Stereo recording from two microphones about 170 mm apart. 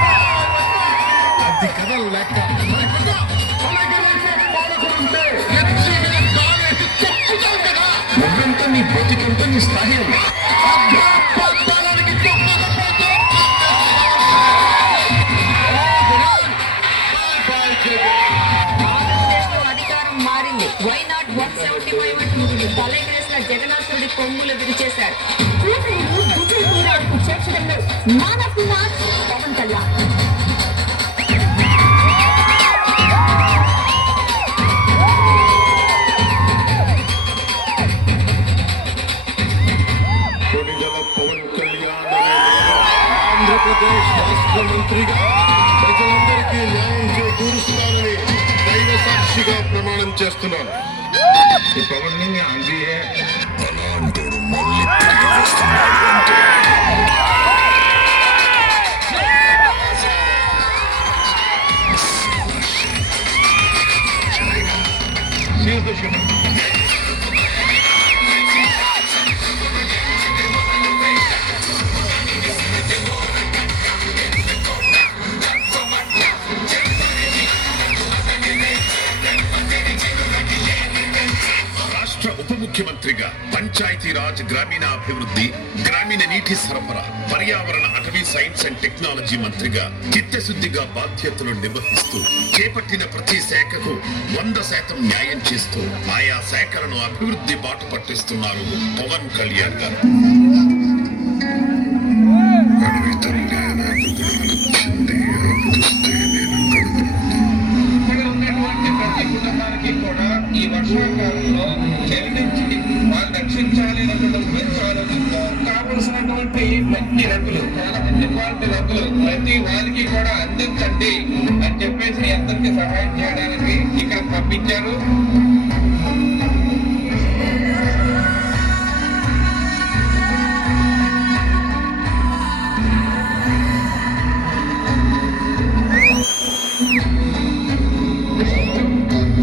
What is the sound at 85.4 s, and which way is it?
A man's voice, 65° left (ahead or behind).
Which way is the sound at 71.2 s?
65° left (ahead or behind).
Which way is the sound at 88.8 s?
65° left (ahead or behind).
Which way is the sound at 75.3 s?
30° left (ahead or behind).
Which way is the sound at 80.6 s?
60° left (ahead or behind).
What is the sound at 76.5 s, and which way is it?
Music, 30° left (ahead or behind).